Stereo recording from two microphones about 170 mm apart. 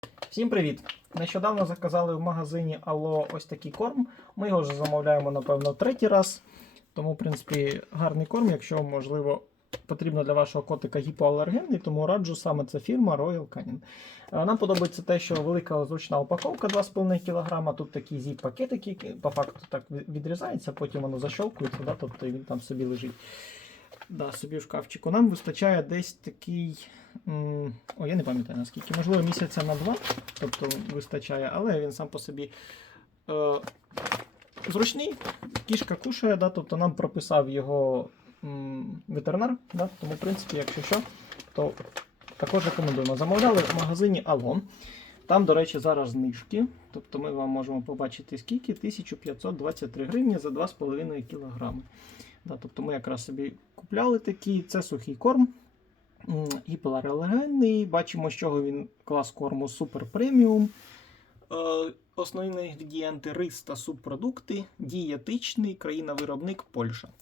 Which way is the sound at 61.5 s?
30° left (ahead or behind).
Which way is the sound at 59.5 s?
40° left (ahead or behind).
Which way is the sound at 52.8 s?
50° left (ahead or behind).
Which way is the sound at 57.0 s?
60° left (ahead or behind).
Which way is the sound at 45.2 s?
55° left (ahead or behind).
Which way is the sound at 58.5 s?
55° left (ahead or behind).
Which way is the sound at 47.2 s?
50° left (ahead or behind).